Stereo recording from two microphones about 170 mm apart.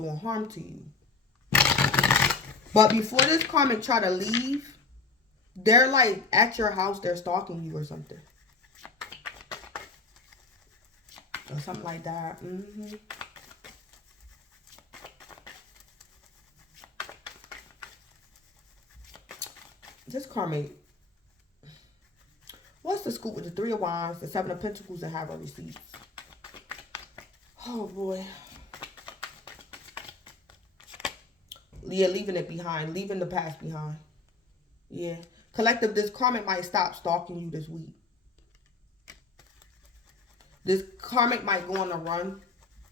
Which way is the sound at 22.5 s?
20° right (ahead or behind).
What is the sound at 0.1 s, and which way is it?
Speech, 20° right (ahead or behind).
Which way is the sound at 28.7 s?
30° left (ahead or behind).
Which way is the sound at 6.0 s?
20° right (ahead or behind).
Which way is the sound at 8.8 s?
20° left (ahead or behind).